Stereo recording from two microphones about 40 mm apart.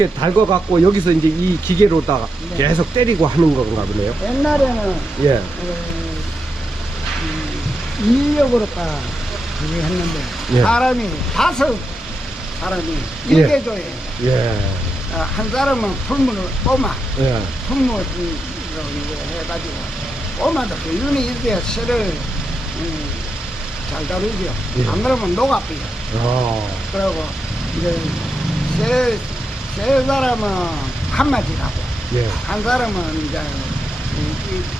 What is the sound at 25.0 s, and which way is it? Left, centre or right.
Speech, centre.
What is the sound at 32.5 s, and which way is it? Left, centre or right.
Speech, centre.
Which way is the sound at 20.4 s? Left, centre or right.
Centre.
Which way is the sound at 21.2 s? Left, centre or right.
Centre.